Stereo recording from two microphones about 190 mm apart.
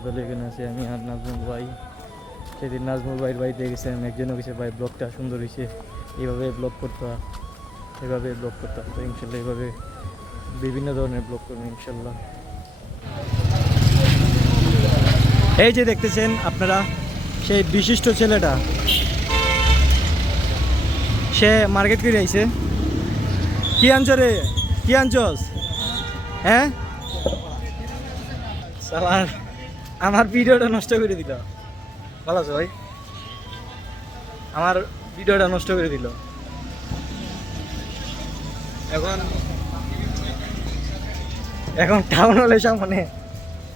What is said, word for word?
এখানে আছি আমি আর নাজমুল ভাই। সেদিন নাজমুল ভাইয়ের বাড়িতে গেছিলাম, একজনও গেছে ভাই ব্লগটা সুন্দর হয়েছে, এইভাবে ব্লগ করতে হয়, এভাবে ব্লগ করতে হয়। তো ইনশাল্লাহ এইভাবে বিভিন্ন ধরনের ব্লগ করবেন ইনশাল্লাহ। এই যে দেখতেছেন আপনারা সেই বিশিষ্ট ছেলেটা, সে মার্কেট করে আইছে। কি আনছো রে, কি আনছস? হ্যাঁ সালার আমার ভিডিওটা নষ্ট করে দিল। ভালো আছো ভাই? আমার ভিডিওটা নষ্ট করে দিল। এখন এখন টাউন হলে সামনে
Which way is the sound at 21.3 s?
15° left (ahead or behind).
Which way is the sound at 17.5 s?
30° left (ahead or behind).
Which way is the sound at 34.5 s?
5° left (ahead or behind).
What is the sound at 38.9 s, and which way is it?
Speech, centre (ahead or behind).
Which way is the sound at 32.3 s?
10° left (ahead or behind).